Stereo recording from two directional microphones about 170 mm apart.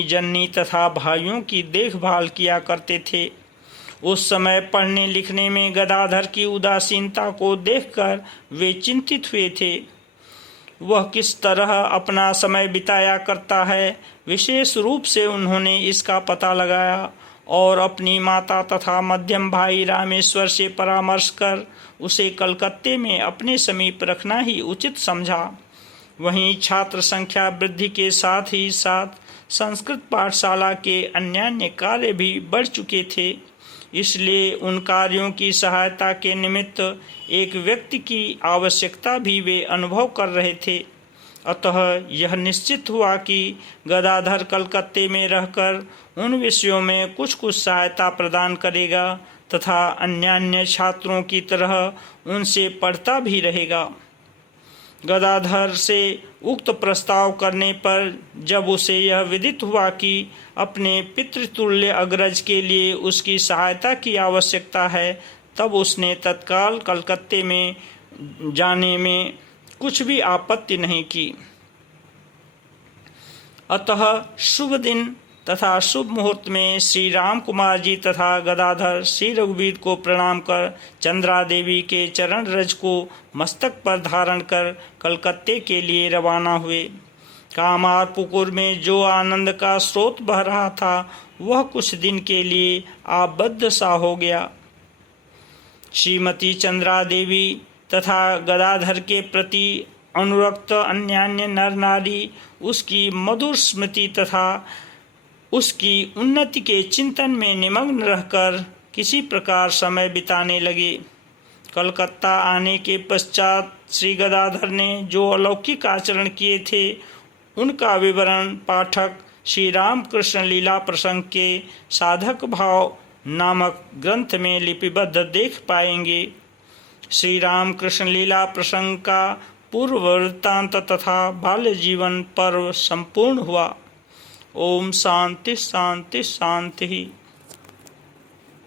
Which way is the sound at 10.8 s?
15° left (ahead or behind).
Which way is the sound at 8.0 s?
25° left (ahead or behind).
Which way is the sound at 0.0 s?
10° left (ahead or behind).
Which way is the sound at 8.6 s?
10° left (ahead or behind).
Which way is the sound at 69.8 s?
15° left (ahead or behind).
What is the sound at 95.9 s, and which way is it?
Speech, 15° left (ahead or behind).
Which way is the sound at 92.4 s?
15° left (ahead or behind).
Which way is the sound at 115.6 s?
15° left (ahead or behind).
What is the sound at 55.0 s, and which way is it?
A man's voice, 15° left (ahead or behind).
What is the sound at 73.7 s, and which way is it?
A man's voice, 15° left (ahead or behind).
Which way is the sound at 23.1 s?
15° left (ahead or behind).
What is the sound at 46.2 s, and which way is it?
A man's voice, 15° left (ahead or behind).